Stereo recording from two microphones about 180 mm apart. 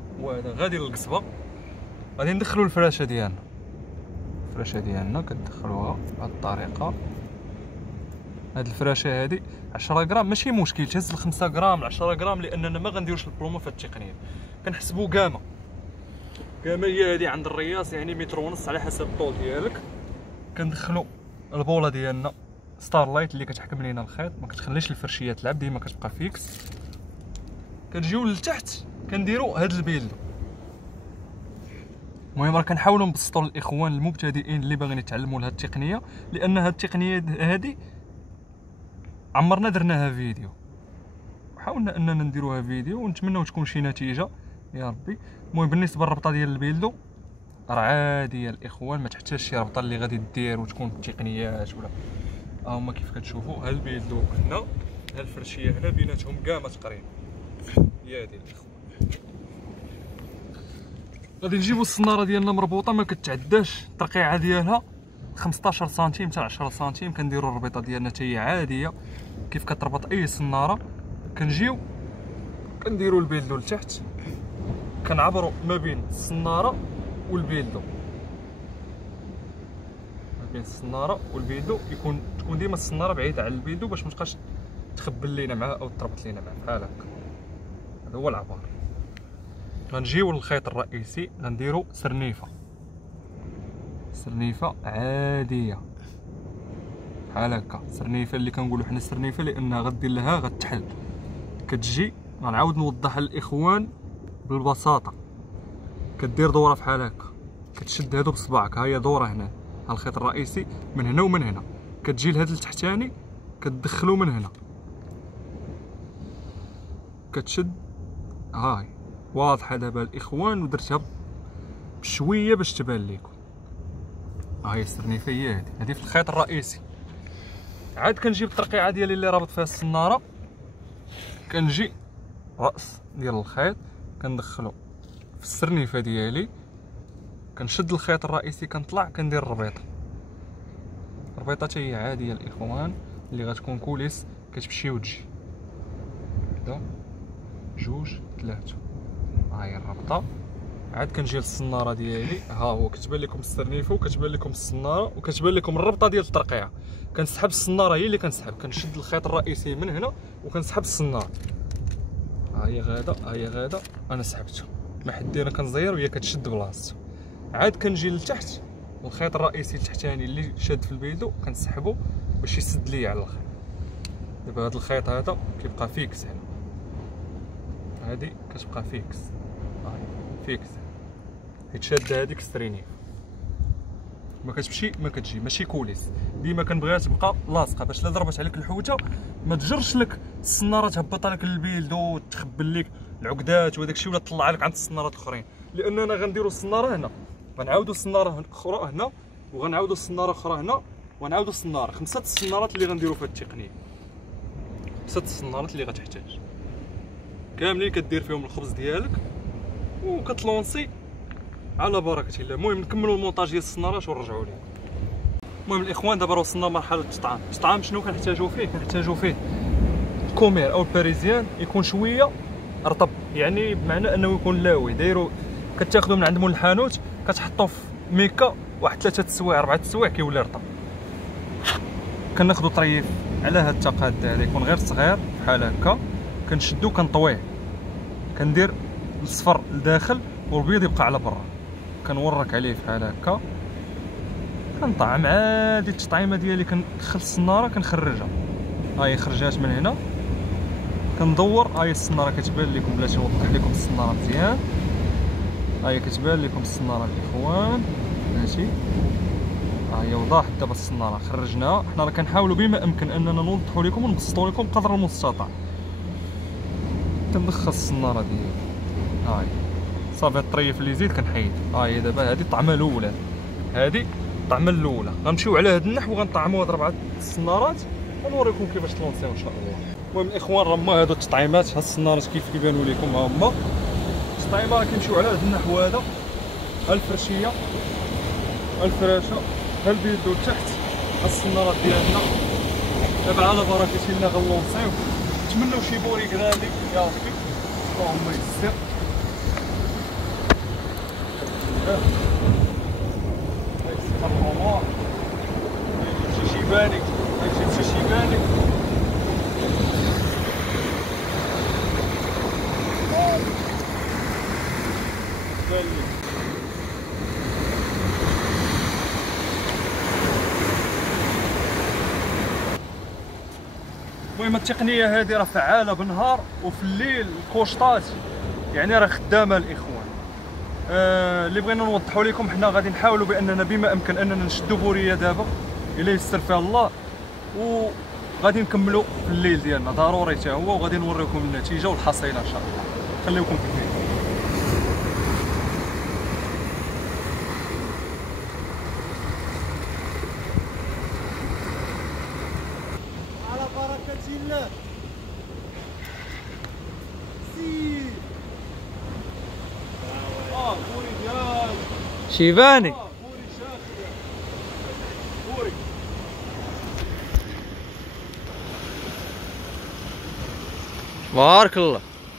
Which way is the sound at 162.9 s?
25° left (ahead or behind).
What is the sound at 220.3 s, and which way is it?
Speech, 20° left (ahead or behind).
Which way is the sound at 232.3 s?
15° left (ahead or behind).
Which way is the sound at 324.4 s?
Centre (ahead or behind).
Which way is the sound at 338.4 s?
Centre (ahead or behind).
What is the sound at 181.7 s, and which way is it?
Speech, 10° left (ahead or behind).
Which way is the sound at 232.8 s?
20° left (ahead or behind).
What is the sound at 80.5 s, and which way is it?
Speech, 5° left (ahead or behind).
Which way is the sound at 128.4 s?
20° left (ahead or behind).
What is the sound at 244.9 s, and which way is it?
Speech, 20° left (ahead or behind).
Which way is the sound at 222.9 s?
10° left (ahead or behind).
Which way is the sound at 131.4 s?
5° left (ahead or behind).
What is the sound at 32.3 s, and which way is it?
Speech, 10° left (ahead or behind).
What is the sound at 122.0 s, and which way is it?
Speech, 5° left (ahead or behind).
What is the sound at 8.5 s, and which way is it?
Speech, 10° left (ahead or behind).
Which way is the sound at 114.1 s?
15° left (ahead or behind).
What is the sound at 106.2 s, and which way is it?
Speech, 20° left (ahead or behind).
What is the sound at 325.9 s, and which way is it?
Speech, centre (ahead or behind).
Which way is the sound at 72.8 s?
15° left (ahead or behind).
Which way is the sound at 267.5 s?
20° left (ahead or behind).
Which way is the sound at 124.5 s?
15° left (ahead or behind).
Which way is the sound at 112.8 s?
15° left (ahead or behind).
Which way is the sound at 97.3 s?
15° left (ahead or behind).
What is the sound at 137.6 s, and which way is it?
Speech, 15° left (ahead or behind).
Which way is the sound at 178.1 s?
10° left (ahead or behind).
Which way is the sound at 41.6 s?
5° left (ahead or behind).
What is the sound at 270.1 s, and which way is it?
Speech, 15° left (ahead or behind).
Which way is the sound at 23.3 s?
10° left (ahead or behind).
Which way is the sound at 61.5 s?
Centre (ahead or behind).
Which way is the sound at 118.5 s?
10° left (ahead or behind).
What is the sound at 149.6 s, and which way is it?
Speech, 10° left (ahead or behind).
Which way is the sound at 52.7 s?
Centre (ahead or behind).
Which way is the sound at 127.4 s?
10° left (ahead or behind).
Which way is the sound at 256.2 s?
20° left (ahead or behind).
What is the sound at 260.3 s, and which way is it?
Speech, 20° left (ahead or behind).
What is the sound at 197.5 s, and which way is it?
A man's voice, 20° left (ahead or behind).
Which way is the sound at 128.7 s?
10° left (ahead or behind).